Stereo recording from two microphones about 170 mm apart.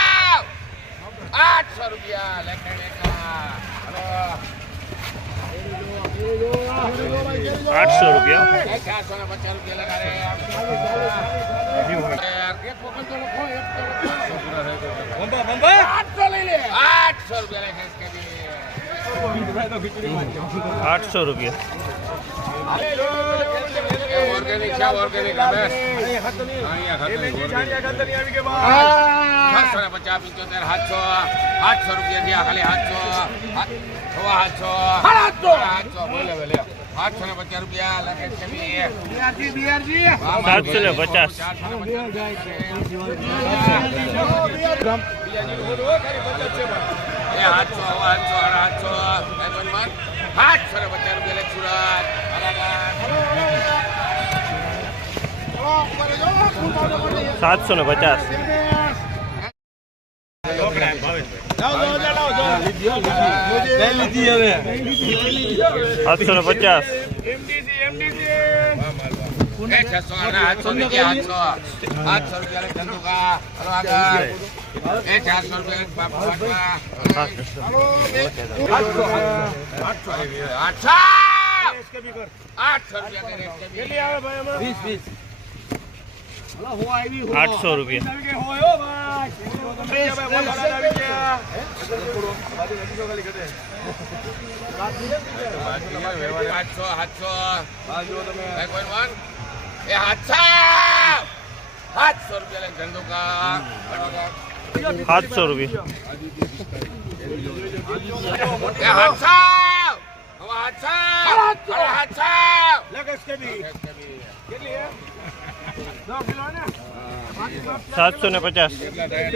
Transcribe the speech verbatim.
આઠસો રૂપિયા લેખે આઠસો રૂપિયા આઠસો ને પચાસ રૂપિયા લગાડે આઠસો લઈ લે આઠસો રૂપિયા લેખે આઠસો રૂપિયા ઓર્ગેનિક છે ઓર્ગેનિક છસો ને પચાસ પિંચોતેર સાતસો આઠસો રૂપિયા થયા ખાલી સાતસો સવા આઠસો આઠસો બોલે બોલે આઠસો ને પચાસ રૂપિયા સાતસો ને પચાસ આઠસો આઠસો આઠસો આઠસો ને પચાસ રૂપિયા લે સુરત સાતસો ને પચાસ સાતસો ને પચાસ આઠસો રૂપિયા આઠસો રૂપિયા ચારસો રૂપિયા આઠસો રૂપિયા આઠસો આઠસો એ આઠસો આઠસો રૂપિયા ધંધુકા સાતસો રૂપિયા આઠસો આઠસો સાતસો ને પચાસ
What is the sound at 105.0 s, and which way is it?
Speech, 5° left (ahead or behind).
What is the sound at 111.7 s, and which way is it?
Speech, 30° left (ahead or behind).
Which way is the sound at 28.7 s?
40° left (ahead or behind).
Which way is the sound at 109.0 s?
25° left (ahead or behind).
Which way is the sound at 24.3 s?
30° left (ahead or behind).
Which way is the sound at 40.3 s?
5° left (ahead or behind).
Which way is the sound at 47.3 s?
35° left (ahead or behind).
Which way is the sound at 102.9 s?
35° left (ahead or behind).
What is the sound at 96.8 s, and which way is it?
Speech, 35° left (ahead or behind).